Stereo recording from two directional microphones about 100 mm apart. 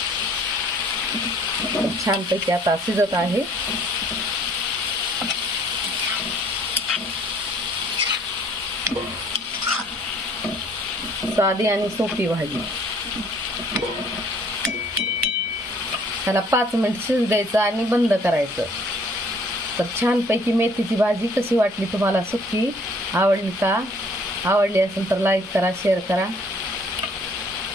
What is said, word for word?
छानपैकी आता शिजत आहे. साधी आणि सोपी भाजी. त्याला पाच मिनिट शिजू द्यायचं आणि बंद करायचं. तर छानपैकी मेथीची भाजी कशी वाटली तुम्हाला? सुक्की आवडली का? आवडली असेल तर लाईक करा, शेअर करा.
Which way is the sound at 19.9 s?
20° right (ahead or behind).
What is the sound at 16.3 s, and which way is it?
Speech, 25° right (ahead or behind).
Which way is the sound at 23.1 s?
25° right (ahead or behind).